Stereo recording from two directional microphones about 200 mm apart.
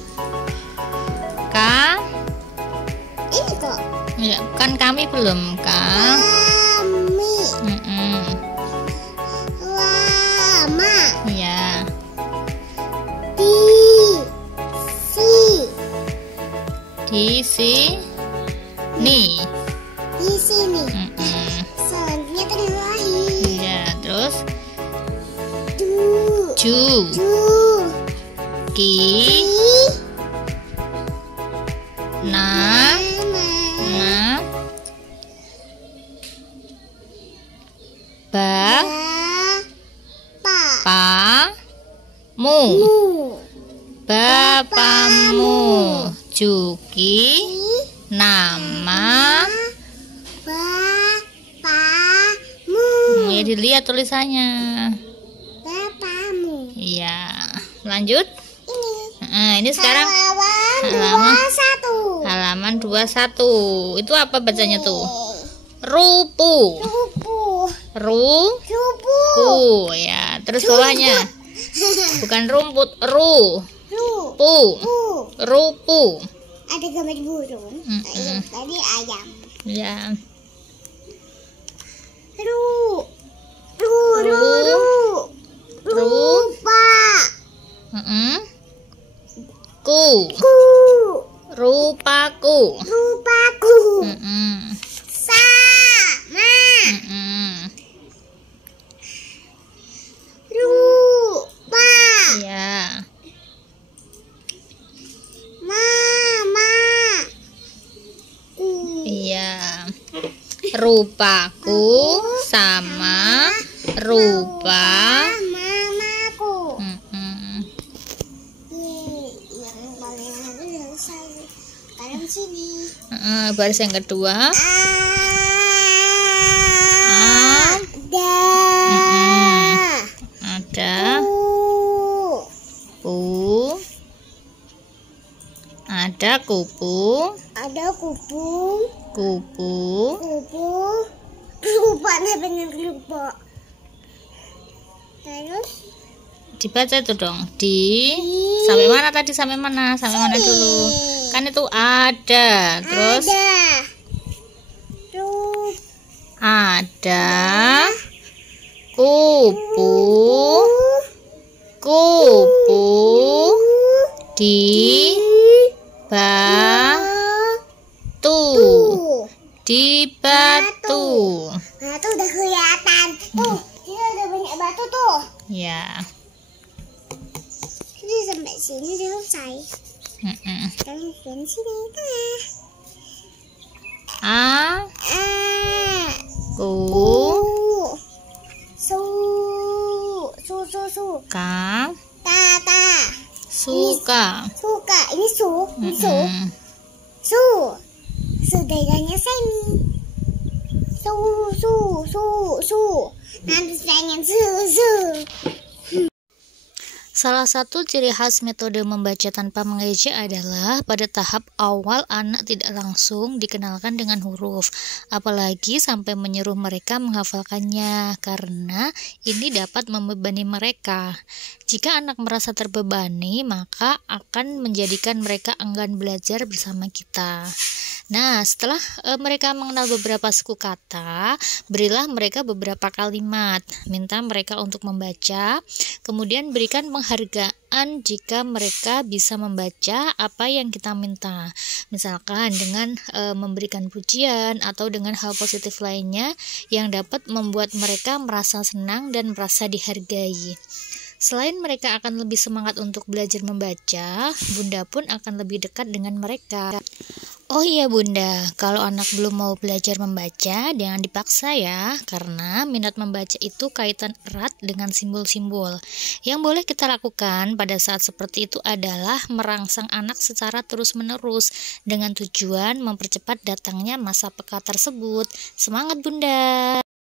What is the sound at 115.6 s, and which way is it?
Child singing, 10° left (ahead or behind).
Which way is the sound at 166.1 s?
Centre (ahead or behind).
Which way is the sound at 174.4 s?
15° left (ahead or behind).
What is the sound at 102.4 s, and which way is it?
Babbling, centre (ahead or behind).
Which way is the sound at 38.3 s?
10° left (ahead or behind).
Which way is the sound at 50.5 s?
15° left (ahead or behind).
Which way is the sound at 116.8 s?
5° left (ahead or behind).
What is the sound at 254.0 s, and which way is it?
A woman's voice, 35° right (ahead or behind).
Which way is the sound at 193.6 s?
5° right (ahead or behind).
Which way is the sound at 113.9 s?
Centre (ahead or behind).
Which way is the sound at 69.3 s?
5° left (ahead or behind).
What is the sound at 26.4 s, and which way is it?
Speech, 10° left (ahead or behind).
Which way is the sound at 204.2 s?
20° left (ahead or behind).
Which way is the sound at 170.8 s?
Centre (ahead or behind).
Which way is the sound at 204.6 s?
5° left (ahead or behind).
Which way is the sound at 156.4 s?
10° left (ahead or behind).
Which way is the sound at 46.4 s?
10° left (ahead or behind).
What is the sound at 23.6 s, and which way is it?
Music, 10° left (ahead or behind).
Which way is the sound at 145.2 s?
10° left (ahead or behind).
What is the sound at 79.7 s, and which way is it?
A child's voice, 5° right (ahead or behind).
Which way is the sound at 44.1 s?
10° left (ahead or behind).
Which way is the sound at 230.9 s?
35° right (ahead or behind).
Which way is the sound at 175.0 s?
5° right (ahead or behind).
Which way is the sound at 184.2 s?
5° right (ahead or behind).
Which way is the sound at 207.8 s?
35° right (ahead or behind).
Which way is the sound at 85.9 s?
Centre (ahead or behind).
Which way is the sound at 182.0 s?
10° left (ahead or behind).